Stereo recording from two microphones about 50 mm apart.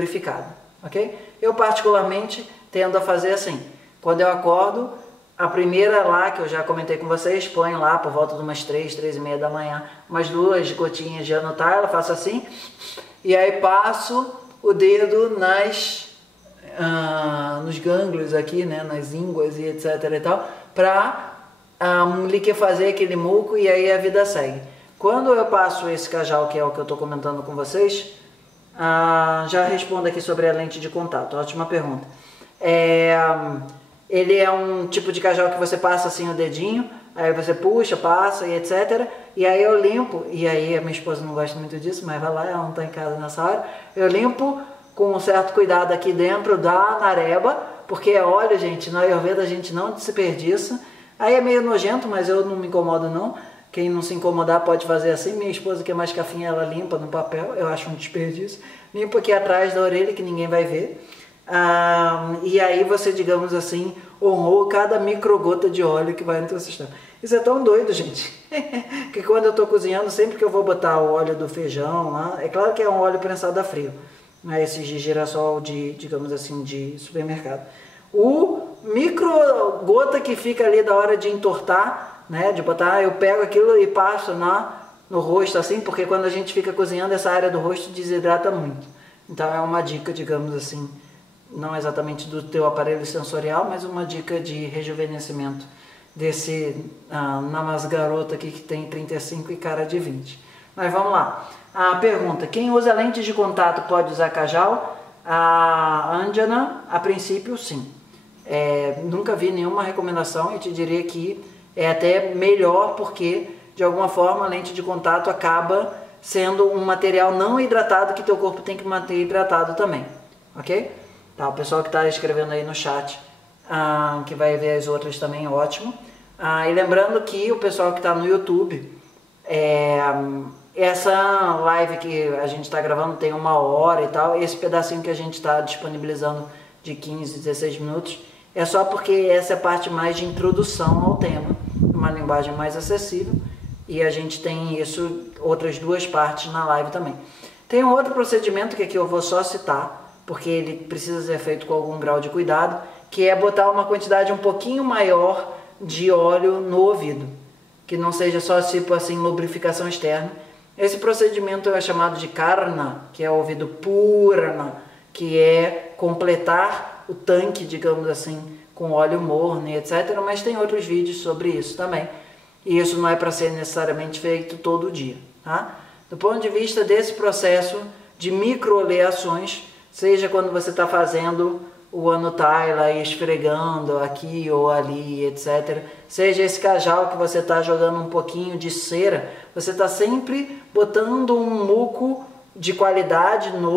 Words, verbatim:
purificado, ok? Eu particularmente tendo a fazer assim, quando eu acordo, a primeira lá, que eu já comentei com vocês, ponho lá por volta de umas três, três e meia da manhã, umas duas gotinhas de Anutala, faço assim, e aí passo o dedo nas, uh, nos gânglios aqui, né, nas ínguas e etc e tal, para um, liquefazer aquele muco e aí a vida segue. Quando eu passo esse cajal, que é o que eu estou comentando com vocês, uh, já respondo aqui sobre a lente de contato, ótima pergunta. É, ele é um tipo de cajal que você passa assim o dedinho, aí você puxa, passa e etcétera. E aí eu limpo, e aí a minha esposa não gosta muito disso, mas vai lá, ela não está em casa nessa hora. Eu limpo com um certo cuidado aqui dentro da nareba, porque óleo, gente, na Ayurveda a gente não desperdiça. Aí é meio nojento, mas eu não me incomodo não. Quem não se incomodar pode fazer assim. Minha esposa, que é mais cafinha, ela limpa no papel, eu acho um desperdício. Limpa aqui atrás da orelha, que ninguém vai ver. Ah, e aí você, digamos assim, honrou cada microgota de óleo que vai no teu sistema. Isso é tão doido, gente, que quando eu estou cozinhando, sempre que eu vou botar o óleo do feijão lá, é claro que é um óleo prensado a frio, não é esse de girassol de, digamos assim, de supermercado. O microgota que fica ali da hora de entortar, né, de botar, eu pego aquilo e passo na, no rosto assim, porque quando a gente fica cozinhando, essa área do rosto desidrata muito. Então é uma dica, digamos assim, não exatamente do teu aparelho sensorial, mas uma dica de rejuvenescimento desse ah, Namasgarota aqui que tem trinta e cinco e cara de vinte. Mas vamos lá. A pergunta, quem usa lentes de contato pode usar cajal? A Anjana, a princípio, sim. É, nunca vi nenhuma recomendação e te diria que é até melhor porque, de alguma forma, a lente de contato acaba sendo um material não hidratado que teu corpo tem que manter hidratado também. Ok? Tá, o pessoal que está escrevendo aí no chat, ah, que vai ver as outras também, ótimo. Ah, e lembrando que o pessoal que está no YouTube, é, essa live que a gente está gravando tem uma hora e tal, esse pedacinho que a gente está disponibilizando de quinze, dezesseis minutos, é só porque essa é a parte mais de introdução ao tema, uma linguagem mais acessível, e a gente tem isso, outras duas partes na live também. Tem um outro procedimento que aqui eu vou só citar, porque ele precisa ser feito com algum grau de cuidado, que é botar uma quantidade um pouquinho maior de óleo no ouvido, que não seja só tipo assim lubrificação externa. Esse procedimento é chamado de Karna, que é o ouvido Purana, que é completar o tanque, digamos assim, com óleo morno e etcétera. Mas tem outros vídeos sobre isso também, e isso não é para ser necessariamente feito todo dia, tá? Do ponto de vista desse processo de microleações, seja quando você está fazendo o Anutala e esfregando aqui ou ali, etcétera. Seja esse cajal que você está jogando um pouquinho de cera, você está sempre botando um muco de qualidade no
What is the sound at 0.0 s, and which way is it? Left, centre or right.
A man's voice, centre.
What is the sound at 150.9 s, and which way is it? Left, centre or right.
Speech, centre.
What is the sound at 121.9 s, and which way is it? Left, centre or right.
Speech, centre.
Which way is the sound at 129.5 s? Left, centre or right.
Centre.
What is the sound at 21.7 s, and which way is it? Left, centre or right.
A man's voice, centre.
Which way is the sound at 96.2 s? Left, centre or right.
Centre.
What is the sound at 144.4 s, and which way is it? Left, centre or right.
Speech, centre.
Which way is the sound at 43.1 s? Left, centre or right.
Centre.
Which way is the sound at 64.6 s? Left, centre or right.
Centre.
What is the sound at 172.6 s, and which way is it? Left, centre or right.
Speech, centre.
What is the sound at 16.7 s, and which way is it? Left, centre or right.
Speech, centre.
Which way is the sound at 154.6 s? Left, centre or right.
Centre.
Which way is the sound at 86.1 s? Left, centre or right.
Centre.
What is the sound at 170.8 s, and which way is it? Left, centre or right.
Speech, centre.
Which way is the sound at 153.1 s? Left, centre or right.
Centre.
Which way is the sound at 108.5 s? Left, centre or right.
Centre.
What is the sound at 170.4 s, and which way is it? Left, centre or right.
Speech, centre.